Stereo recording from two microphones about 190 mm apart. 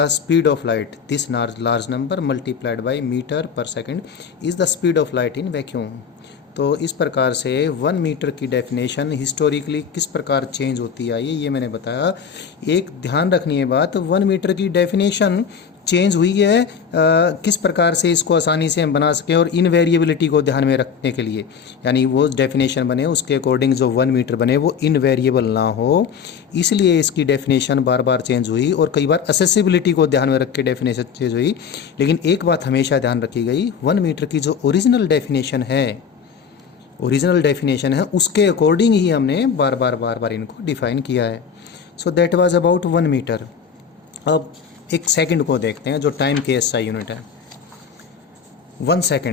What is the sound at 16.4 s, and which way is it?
Speech, 65° left (ahead or behind).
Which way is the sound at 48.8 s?
60° left (ahead or behind).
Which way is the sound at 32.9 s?
65° left (ahead or behind).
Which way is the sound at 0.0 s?
65° left (ahead or behind).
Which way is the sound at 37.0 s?
60° left (ahead or behind).